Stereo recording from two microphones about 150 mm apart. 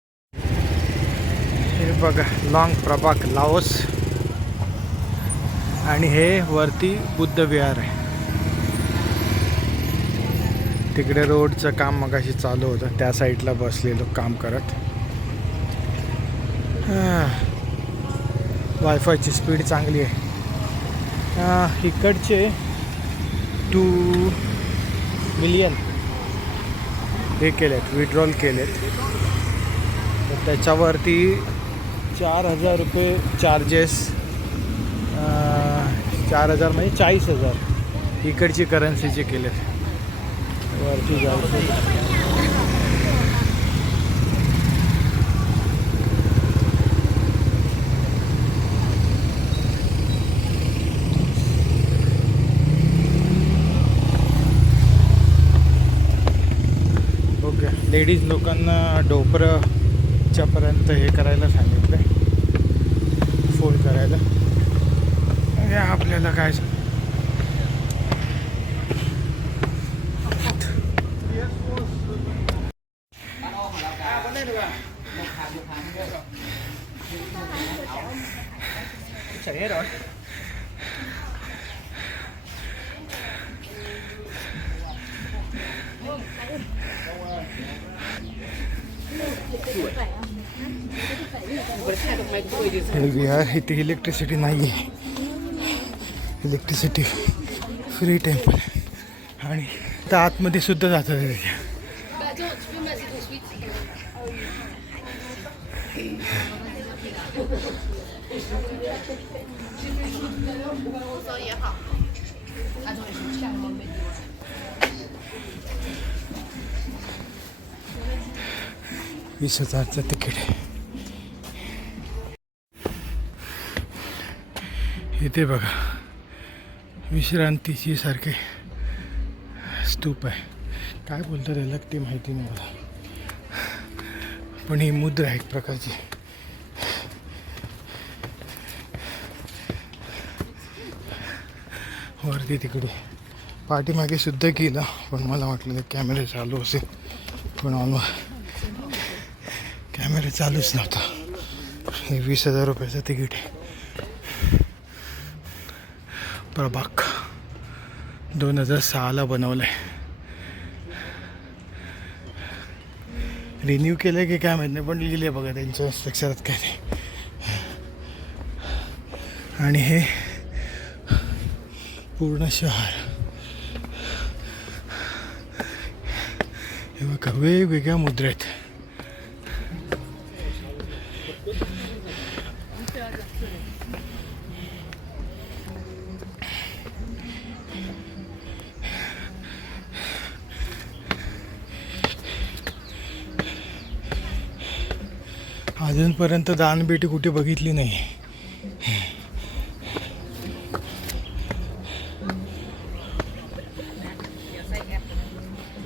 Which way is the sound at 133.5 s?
20° left (ahead or behind).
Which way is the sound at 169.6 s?
15° left (ahead or behind).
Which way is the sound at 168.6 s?
45° left (ahead or behind).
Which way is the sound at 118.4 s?
10° left (ahead or behind).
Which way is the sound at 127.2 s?
10° left (ahead or behind).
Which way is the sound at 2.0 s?
15° left (ahead or behind).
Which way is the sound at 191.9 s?
35° left (ahead or behind).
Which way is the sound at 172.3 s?
35° left (ahead or behind).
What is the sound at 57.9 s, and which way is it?
Speech, 35° left (ahead or behind).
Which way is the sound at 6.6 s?
Centre (ahead or behind).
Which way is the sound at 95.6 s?
35° left (ahead or behind).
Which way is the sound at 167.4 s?
45° left (ahead or behind).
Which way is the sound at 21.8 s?
35° left (ahead or behind).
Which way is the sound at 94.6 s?
30° left (ahead or behind).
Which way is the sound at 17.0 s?
5° right (ahead or behind).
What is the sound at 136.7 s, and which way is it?
Gasp, 25° left (ahead or behind).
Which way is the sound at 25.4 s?
35° left (ahead or behind).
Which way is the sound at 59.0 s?
30° left (ahead or behind).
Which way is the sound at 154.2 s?
10° left (ahead or behind).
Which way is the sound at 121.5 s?
5° left (ahead or behind).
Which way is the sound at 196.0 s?
15° left (ahead or behind).